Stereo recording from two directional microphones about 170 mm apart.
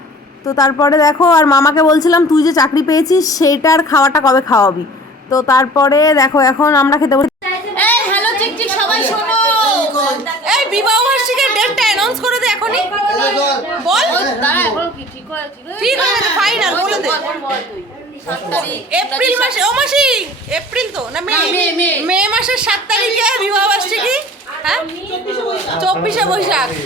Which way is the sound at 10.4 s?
5° right (ahead or behind).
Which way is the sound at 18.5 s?
10° left (ahead or behind).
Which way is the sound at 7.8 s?
10° left (ahead or behind).